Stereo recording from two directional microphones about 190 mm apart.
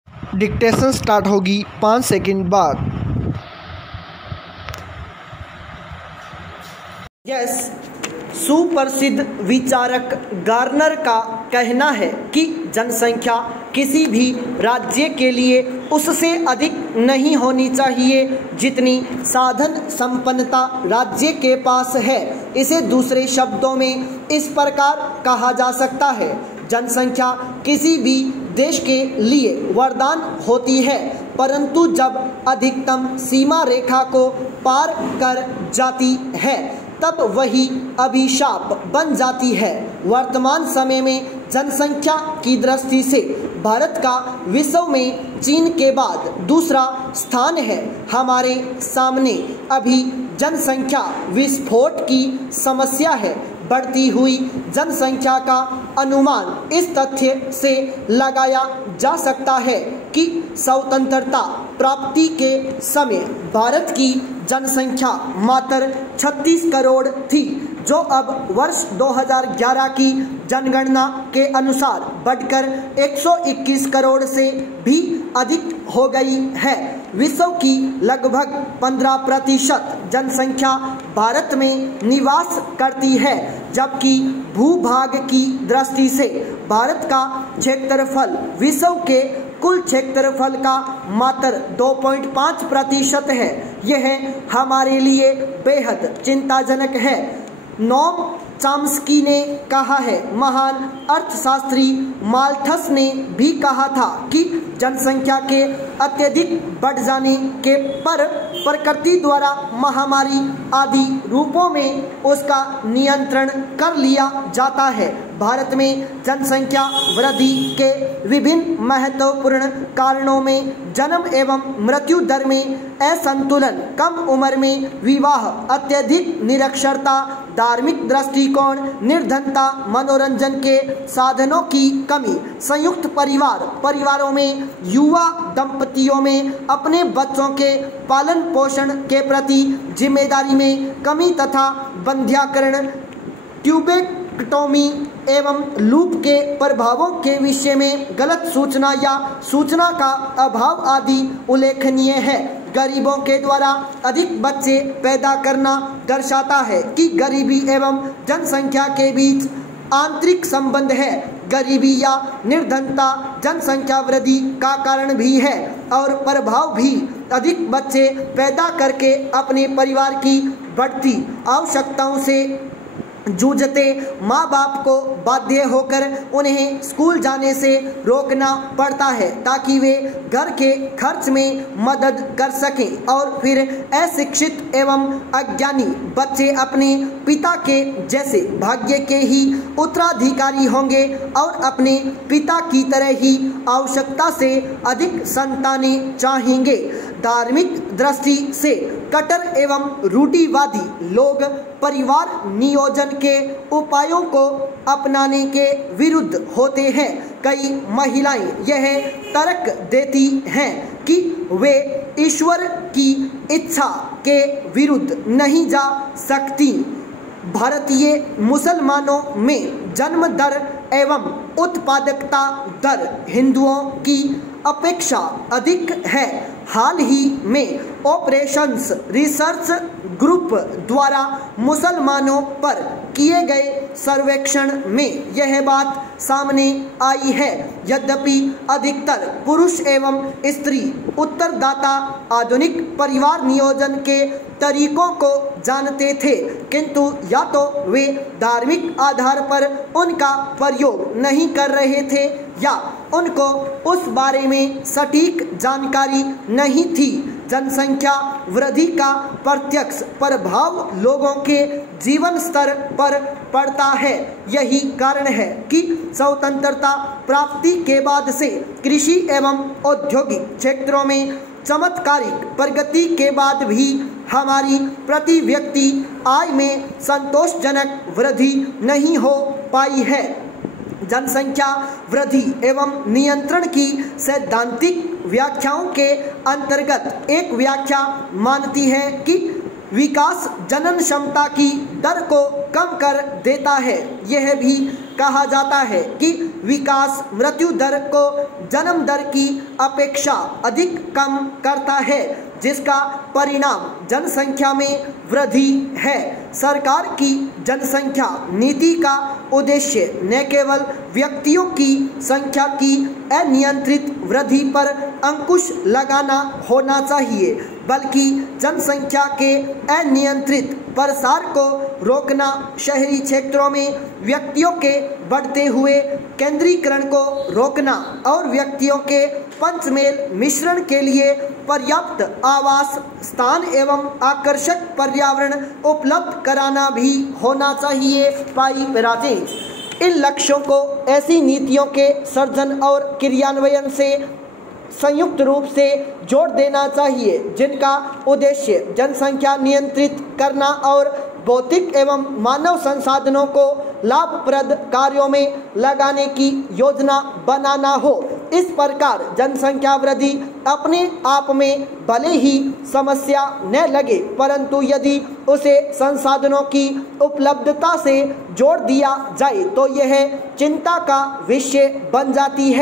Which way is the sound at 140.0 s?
20° left (ahead or behind).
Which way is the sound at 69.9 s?
15° left (ahead or behind).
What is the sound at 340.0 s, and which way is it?
Speech, centre (ahead or behind).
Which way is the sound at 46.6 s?
20° left (ahead or behind).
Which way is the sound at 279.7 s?
20° left (ahead or behind).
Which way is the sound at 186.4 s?
15° left (ahead or behind).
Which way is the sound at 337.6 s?
10° right (ahead or behind).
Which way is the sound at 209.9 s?
20° left (ahead or behind).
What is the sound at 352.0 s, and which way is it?
A woman's voice, centre (ahead or behind).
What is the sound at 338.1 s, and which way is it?
Speech, 15° left (ahead or behind).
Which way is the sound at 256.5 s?
20° left (ahead or behind).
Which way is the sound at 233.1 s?
20° left (ahead or behind).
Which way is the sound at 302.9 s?
15° left (ahead or behind).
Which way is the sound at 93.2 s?
15° left (ahead or behind).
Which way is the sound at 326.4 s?
20° left (ahead or behind).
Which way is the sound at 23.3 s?
15° left (ahead or behind).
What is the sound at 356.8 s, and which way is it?
A woman's voice, centre (ahead or behind).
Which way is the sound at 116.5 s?
15° left (ahead or behind).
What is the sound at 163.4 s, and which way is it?
A man's voice, 15° left (ahead or behind).